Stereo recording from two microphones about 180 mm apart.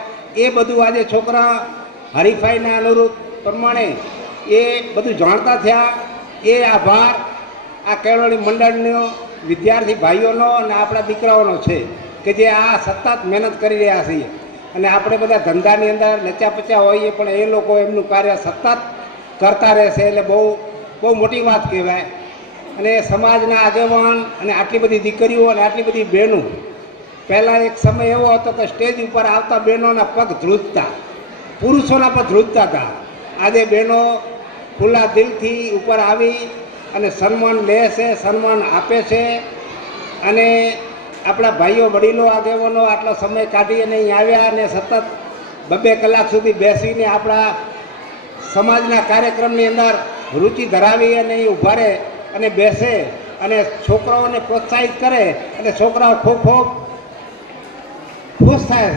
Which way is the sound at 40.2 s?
60° left (ahead or behind).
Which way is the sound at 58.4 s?
50° left (ahead or behind).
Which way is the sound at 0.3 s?
60° left (ahead or behind).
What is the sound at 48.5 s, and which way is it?
A man's voice, 60° left (ahead or behind).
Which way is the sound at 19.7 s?
55° left (ahead or behind).